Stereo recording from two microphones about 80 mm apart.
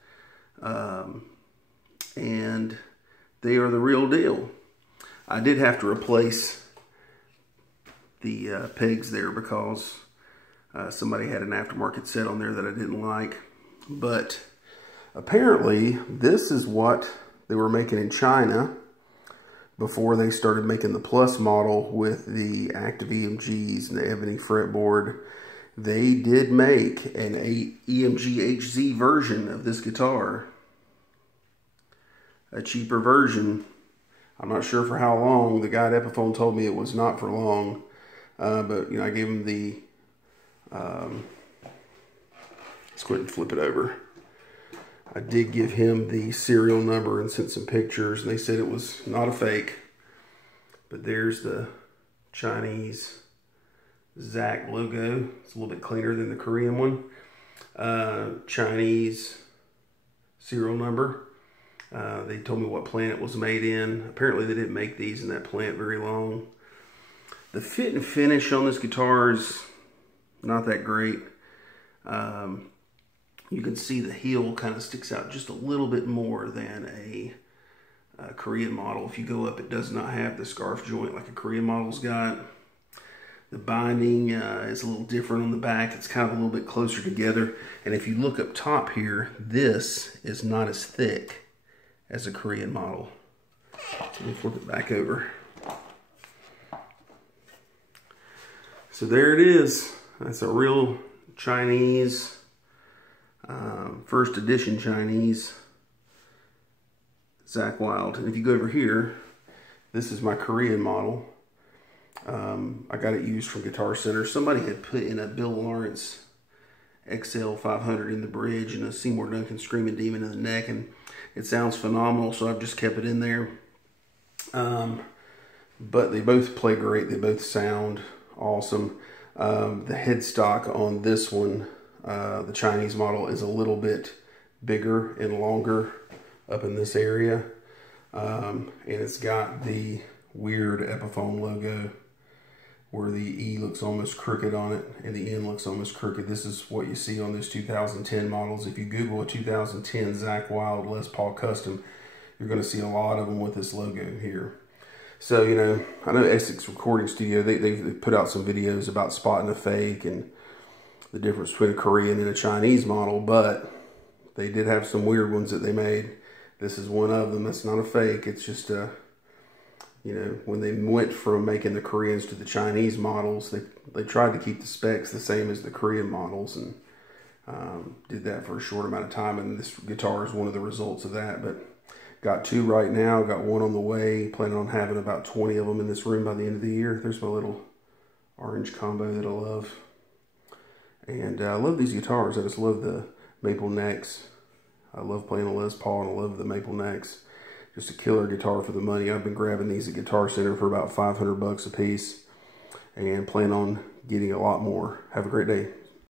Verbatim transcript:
Um, and they are the real deal. I did have to replace the uh, pegs there because uh, somebody had an aftermarket set on there that I didn't like. But apparently this is what they were making in China before they started making the Plus model with the active E M Gs and the ebony fretboard. They did make an E M G H Z version of this guitar. A cheaper version. I'm not sure for how long. The guy at Epiphone told me it was not for long. Uh, but, you know, I gave him the... Um, let's go ahead and flip it over. I did give him the serial number and sent some pictures. And they said it was not a fake. But there's the Chinese Zac logo. It's a little bit cleaner than the Korean one. Uh, Chinese serial number. Uh, they told me what plant it was made in. Apparently they didn't make these in that plant very long. The fit and finish on this guitar is not that great. Um, you can see the heel kind of sticks out just a little bit more than a, a Korean model. If you go up, it does not have the scarf joint like a Korean model's got. The binding uh, is a little different on the back. It's kind of a little bit closer together. And if you look up top here, this is not as thick as a Korean model. Let me flip it back over. So there it is. That's a real Chinese, um, first edition Chinese Zakk Wylde. And if you go over here, this is my Korean model. Um, I got it used from Guitar Center. Somebody had put in a Bill Lawrence X L five hundred in the bridge and a Seymour Duncan Screaming Demon in the neck, and it sounds phenomenal, so I've just kept it in there. Um, but they both play great. They both sound awesome. Um, the headstock on this one, uh, the Chinese model, is a little bit bigger and longer up in this area. Um, and it's got the weird Epiphone logo where the E looks almost crooked on it and the N looks almost crooked. This is what you see on those two thousand ten models. If you Google a two thousand ten Zakk Wylde Les Paul Custom, you're going to see a lot of them with this logo here. So, you know, I know Essex Recording Studio, they, they've put out some videos about spotting a fake and the difference between a Korean and a Chinese model, but they did have some weird ones that they made. This is one of them. That's not a fake. It's just a... You know, when they went from making the Koreans to the Chinese models, they, they tried to keep the specs the same as the Korean models, and um, did that for a short amount of time, and this guitar is one of the results of that. But got two right now, got one on the way, planning on having about twenty of them in this room by the end of the year. There's my little orange combo that I love. And uh, I love these guitars. I just love the maple necks. I love playing a Les Paul, and I love the maple necks. Just a killer guitar for the money. I've been grabbing these at Guitar Center for about five hundred bucks a piece and plan on getting a lot more. Have a great day.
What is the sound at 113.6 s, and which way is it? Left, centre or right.
Speech, left.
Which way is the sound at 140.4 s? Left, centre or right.
Left.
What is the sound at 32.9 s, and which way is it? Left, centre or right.
Speech, left.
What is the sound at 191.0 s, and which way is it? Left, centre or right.
Speech, left.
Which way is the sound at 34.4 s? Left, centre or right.
Centre.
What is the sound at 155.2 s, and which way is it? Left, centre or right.
Speech, left.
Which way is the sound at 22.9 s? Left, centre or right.
Left.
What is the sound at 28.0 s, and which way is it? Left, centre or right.
Speech, left.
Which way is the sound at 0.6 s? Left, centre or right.
Left.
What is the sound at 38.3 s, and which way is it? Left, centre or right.
Speech, centre.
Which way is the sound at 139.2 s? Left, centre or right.
Left.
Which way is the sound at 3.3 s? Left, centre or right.
Left.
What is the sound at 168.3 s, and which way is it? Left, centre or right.
Speech, left.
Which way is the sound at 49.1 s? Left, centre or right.
Centre.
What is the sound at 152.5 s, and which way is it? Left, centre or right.
Speech, left.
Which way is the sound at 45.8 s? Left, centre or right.
Centre.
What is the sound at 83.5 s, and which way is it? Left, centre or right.
Speech, left.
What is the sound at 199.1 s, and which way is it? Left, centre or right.
Speech, left.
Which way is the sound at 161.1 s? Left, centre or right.
Left.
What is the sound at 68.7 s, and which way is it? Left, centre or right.
Speech, left.